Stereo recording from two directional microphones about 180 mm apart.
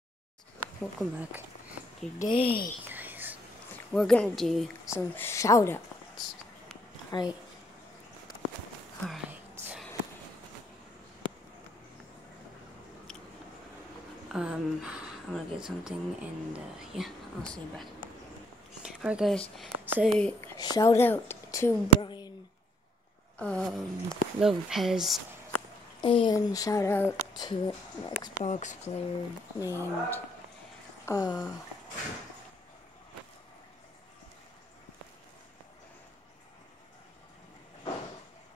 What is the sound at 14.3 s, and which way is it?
Speech, 5° right (ahead or behind).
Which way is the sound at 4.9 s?
15° left (ahead or behind).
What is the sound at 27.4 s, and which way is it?
Speech, 25° left (ahead or behind).